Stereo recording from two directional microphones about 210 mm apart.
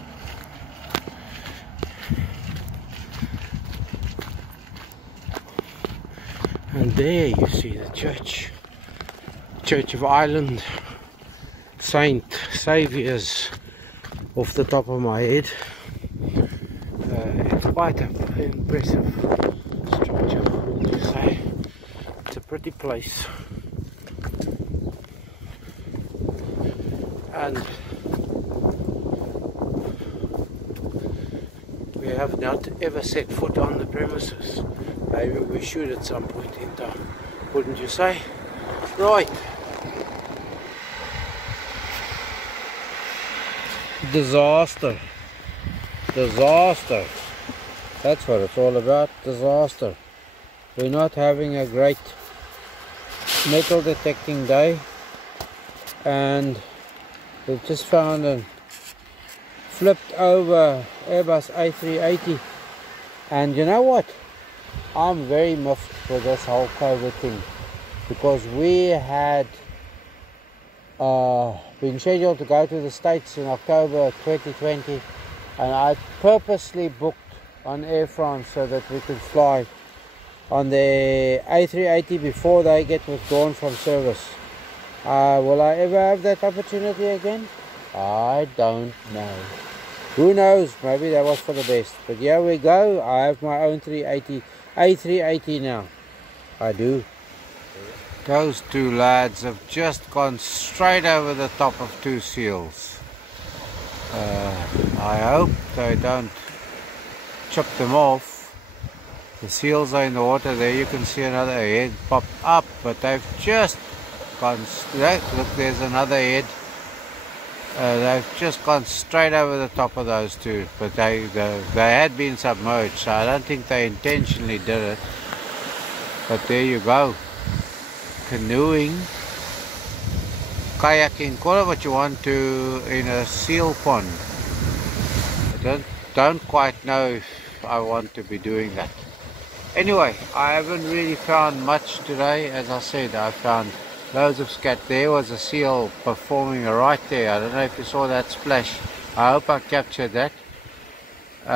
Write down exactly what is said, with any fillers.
And there you see the church, Church of Ireland, Saint Saviour's, off the top of my head. Uh, it's quite an impressive structure, I would say. It's a pretty place. And we have not ever set foot on the premises. Maybe we should at some point in time, wouldn't you say? Right. Disaster. Disaster. That's what it's all about. Disaster. We're not having a great metal detecting day, and we've just found a flipped over Airbus A three eighty, and you know what? I'm very miffed for this whole COVID thing, because we had uh, been scheduled to go to the States in October twenty twenty, and I purposely booked on Air France so that we could fly on the A three eighty before they get withdrawn from service. Uh, will I ever have that opportunity again? I don't know. Who knows? Maybe that was for the best. But here we go. I have my own three eighty, A three eighty now. I do. Those two lads have just gone straight over the top of two seals. Uh, I hope they don't chip them off. The seals are in the water. There you can see another head pop up, but they've just gone straight. Look, there's another head. Uh, they've just gone straight over the top of those two, but they, they they had been submerged, so I don't think they intentionally did it. But there you go. Canoeing, kayaking, call it what you want to, in a seal pond. I don't, don't quite know if I want to be doing that. Anyway, I haven't really found much today. As I said, I found loads of scat. There was a seal performing right there. I don't know if you saw that splash. I hope I captured that.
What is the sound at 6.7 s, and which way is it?
Speech, 5° right (ahead or behind).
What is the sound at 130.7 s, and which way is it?
Speech, centre (ahead or behind).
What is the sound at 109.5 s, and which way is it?
Speech, 10° right (ahead or behind).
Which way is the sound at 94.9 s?
15° right (ahead or behind).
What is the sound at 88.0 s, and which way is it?
Speech, centre (ahead or behind).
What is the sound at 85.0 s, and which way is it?
Speech, centre (ahead or behind).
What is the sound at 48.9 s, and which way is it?
Speech, centre (ahead or behind).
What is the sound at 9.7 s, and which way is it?
Speech, 5° right (ahead or behind).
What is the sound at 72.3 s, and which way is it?
Speech, 5° right (ahead or behind).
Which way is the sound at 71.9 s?
20° right (ahead or behind).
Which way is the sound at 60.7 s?
15° right (ahead or behind).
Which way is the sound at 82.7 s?
15° right (ahead or behind).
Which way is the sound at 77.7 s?
10° left (ahead or behind).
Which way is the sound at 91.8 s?
15° right (ahead or behind).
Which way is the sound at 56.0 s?
Centre (ahead or behind).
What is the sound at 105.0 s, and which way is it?
Speech, 5° right (ahead or behind).